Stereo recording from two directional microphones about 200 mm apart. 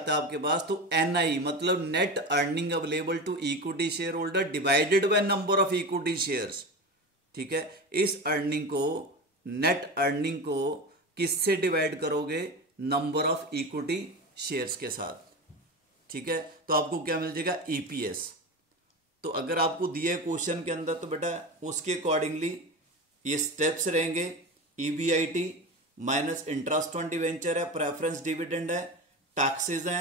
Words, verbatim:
आपके पास, तो एन आई मतलब net earning available to equity share holder divided by number of equity shares. ठीक है, इस अर्निंग को, नेट अर्निंग को किससे डिवाइड करोगे? नंबर ऑफ इक्विटी शेयर्स के साथ। ठीक है, तो आपको क्या मिल जाएगा? ईपीएस। तो अगर आपको दिए क्वेश्चन के अंदर तो बेटा उसके अकॉर्डिंगली ये स्टेप्स रहेंगे। EBIT minus interest on debenture है, प्रेफरेंस डिविडेंड है, टैक्सेस हैं,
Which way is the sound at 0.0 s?
55° right (ahead or behind).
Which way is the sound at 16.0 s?
45° right (ahead or behind).